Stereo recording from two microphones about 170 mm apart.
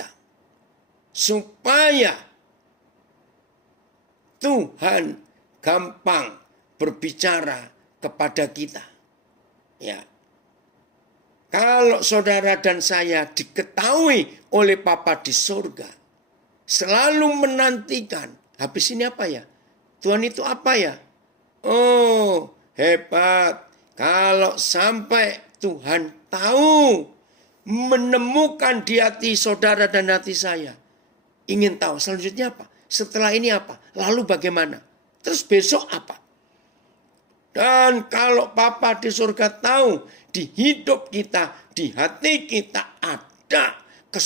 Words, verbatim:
supaya Tuhan gampang berbicara kepada kita. Ya. Kalau saudara dan saya diketahui oleh Bapa di surga, selalu menantikan, habis ini apa ya? Tuhan itu apa ya? Oh, hebat. Kalau sampai Tuhan tahu, menemukan di hati saudara dan hati saya, ingin tahu selanjutnya apa? Setelah ini apa? Lalu bagaimana? Terus besok apa? Dan kalau Bapa di surga tahu, di hidup kita, di hati kita ada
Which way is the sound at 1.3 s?
60° right (ahead or behind).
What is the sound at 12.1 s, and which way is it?
Speech, 65° right (ahead or behind).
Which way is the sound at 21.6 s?
65° right (ahead or behind).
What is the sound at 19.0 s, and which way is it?
A man's voice, 75° right (ahead or behind).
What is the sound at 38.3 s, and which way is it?
A man's voice, 45° right (ahead or behind).